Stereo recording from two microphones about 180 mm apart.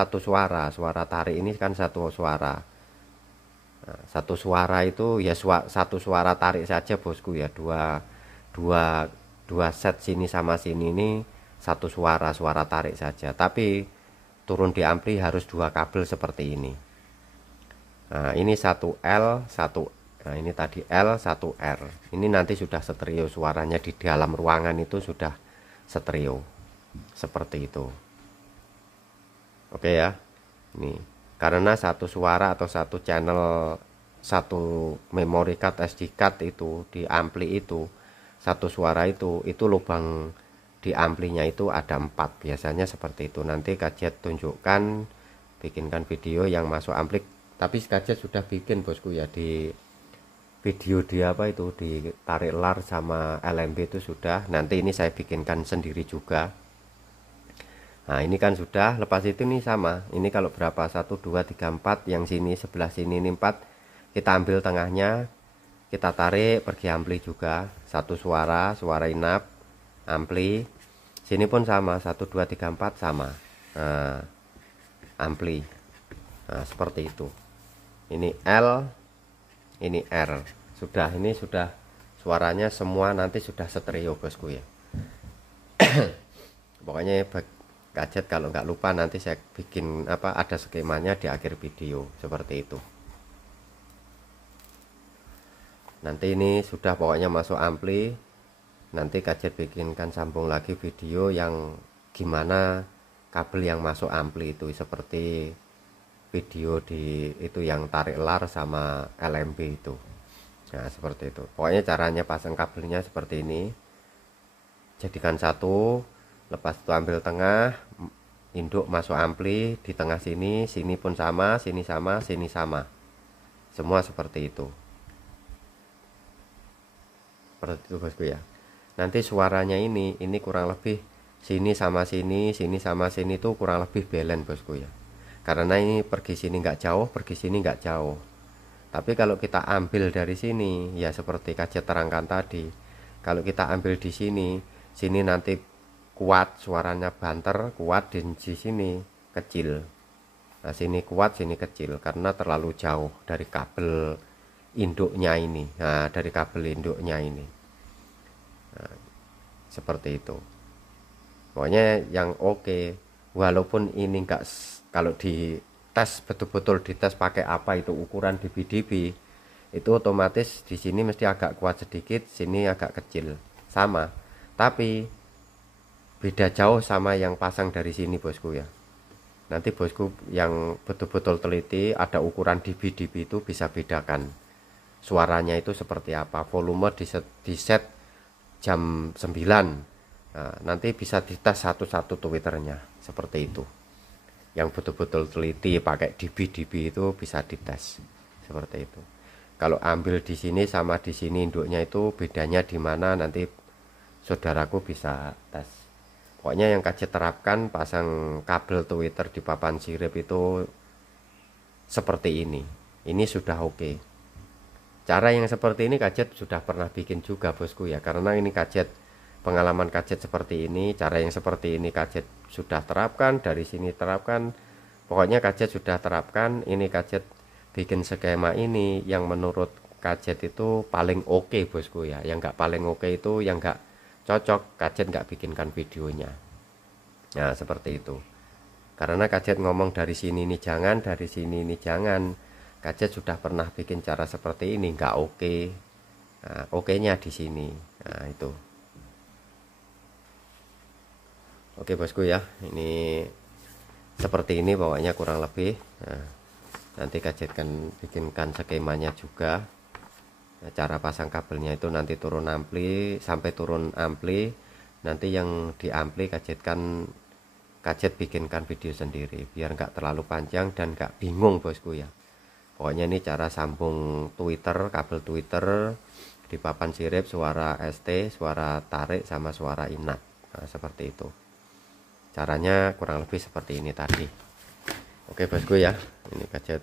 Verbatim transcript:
satu suara. Suara tarik ini kan satu suara. Nah, satu suara itu ya suara, satu suara tarik saja bosku ya. Dua dua dua set sini sama sini ini satu suara, suara tarik saja. Tapi turun di ampli harus dua kabel seperti ini. Nah, ini satu L, satu. Nah, ini tadi L, satu R. Ini nanti sudah stereo, suaranya di dalam ruangan itu sudah stereo. Seperti itu. Oke ya. Ini karena satu suara atau satu channel, satu memory card S D card itu di ampli itu, satu suara itu, itu lubang di amplinya itu ada empat. Biasanya seperti itu. Nanti Kajet tunjukkan, bikinkan video yang masuk ampli. Tapi Kajet sudah bikin bosku ya, di video di apa itu, di tarik lar sama L M B itu sudah. Nanti ini saya bikinkan sendiri juga. Nah ini kan sudah. Lepas itu nih sama, ini kalau berapa, satu dua tiga empat, yang sini sebelah sini ini empat, kita ambil tengahnya, kita tarik pergi ampli juga, satu suara, suara inap ampli. Sini pun sama, satu dua tiga empat sama. Nah, ampli. Nah seperti itu. Ini L, ini R. Sudah, ini sudah suaranya semua nanti sudah stereo bosku ya. Pokoknya Kajet kalau nggak lupa nanti saya bikin apa, ada skemanya di akhir video seperti itu. Nanti ini sudah pokoknya masuk ampli. Nanti Kajet bikinkan sambung lagi video yang gimana kabel yang masuk ampli itu, seperti video di itu yang tarik lar sama L M B itu. Nah seperti itu. Pokoknya caranya pasang kabelnya seperti ini. Jadikan satu, lepas itu ambil tengah, induk masuk ampli di tengah sini, sini pun sama, sini sama, sini sama. Semua seperti itu. Seperti itu bosku ya. Nanti suaranya ini, ini kurang lebih sini sama sini, sini sama sini tuh kurang lebih balance bosku ya. Karena ini pergi sini nggak jauh, pergi sini nggak jauh. Tapi kalau kita ambil dari sini, ya seperti Kajet terangkan tadi, kalau kita ambil di sini, sini nanti kuat, suaranya banter, kuat, dan di sini kecil. Nah sini kuat, sini kecil, karena terlalu jauh dari kabel induknya ini. Nah dari kabel induknya ini. Nah, seperti itu. Pokoknya yang oke, walaupun ini enggak, kalau di tes betul-betul dites pakai apa itu ukuran D B D B, itu otomatis di sini mesti agak kuat sedikit, sini agak kecil, sama. Tapi beda jauh sama yang pasang dari sini bosku ya. Nanti bosku yang betul-betul teliti, ada ukuran D B D B itu bisa bedakan suaranya itu seperti apa. Volume di set, di set jam sembilan. Nah, nanti bisa dites satu-satu twitternya seperti itu. Yang betul-betul teliti pakai D B D B itu bisa dites seperti itu. Kalau ambil di sini sama di sini induknya itu bedanya di mana, nanti saudaraku bisa tes. Pokoknya yang Kajet terapkan pasang kabel Twitter di papan sirip itu seperti ini. Ini sudah oke. Cara yang seperti ini Kajet sudah pernah bikin juga bosku ya. Karena ini Kajet, pengalaman Kajet seperti ini, cara yang seperti ini Kajet sudah terapkan, dari sini terapkan. Pokoknya Kajet sudah terapkan. Ini Kajet bikin skema ini yang menurut Kajet itu paling oke bosku ya. Yang nggak paling oke itu, yang nggak cocok, Kajet nggak bikinkan videonya. Nah seperti itu. Karena Kajet ngomong dari sini ini jangan, dari sini ini jangan. Kajet sudah pernah bikin cara seperti ini, nggak oke. Nah, oke-nya di sini. Nah itu. Oke bosku ya, ini seperti ini pokoknya kurang lebih. Nah, nanti Kajet kan bikinkan skemanya juga. Nah, cara pasang kabelnya itu nanti turun ampli sampai turun ampli. Nanti yang di ampli Kajet kan Kajet bikinkan video sendiri biar nggak terlalu panjang dan nggak bingung bosku ya. Pokoknya ini cara sambung Twitter, kabel Twitter di papan sirip, suara S T, suara tarik sama suara inap. Nah, seperti itu. Caranya kurang lebih seperti ini tadi. Oke bosku ya, ini Kajet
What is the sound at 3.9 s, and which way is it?
Speech, centre (ahead or behind).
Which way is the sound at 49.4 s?
5° right (ahead or behind).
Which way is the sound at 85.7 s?
Centre (ahead or behind).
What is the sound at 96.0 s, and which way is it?
Speech, 5° right (ahead or behind).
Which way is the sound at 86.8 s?
Centre (ahead or behind).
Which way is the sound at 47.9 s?
30° right (ahead or behind).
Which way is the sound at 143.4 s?
Centre (ahead or behind).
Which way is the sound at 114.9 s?
5° left (ahead or behind).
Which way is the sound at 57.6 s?
Centre (ahead or behind).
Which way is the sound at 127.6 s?
20° right (ahead or behind).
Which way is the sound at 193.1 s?
10° right (ahead or behind).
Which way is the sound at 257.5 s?
15° right (ahead or behind).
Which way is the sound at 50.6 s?
15° left (ahead or behind).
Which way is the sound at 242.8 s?
Centre (ahead or behind).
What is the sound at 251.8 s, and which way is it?
Speech, centre (ahead or behind).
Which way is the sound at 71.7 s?
5° left (ahead or behind).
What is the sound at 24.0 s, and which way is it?
Speech, centre (ahead or behind).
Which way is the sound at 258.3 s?
5° right (ahead or behind).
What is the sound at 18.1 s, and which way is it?
Speech, 5° right (ahead or behind).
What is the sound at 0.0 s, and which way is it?
Speech, 5° left (ahead or behind).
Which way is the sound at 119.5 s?
5° left (ahead or behind).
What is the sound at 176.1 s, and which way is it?
Speech, 5° left (ahead or behind).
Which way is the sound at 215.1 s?
5° right (ahead or behind).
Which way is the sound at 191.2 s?
5° left (ahead or behind).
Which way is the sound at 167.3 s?
5° left (ahead or behind).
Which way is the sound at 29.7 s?
5° right (ahead or behind).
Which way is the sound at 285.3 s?
5° right (ahead or behind).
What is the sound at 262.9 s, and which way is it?
Speech, 5° right (ahead or behind).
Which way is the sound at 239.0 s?
Centre (ahead or behind).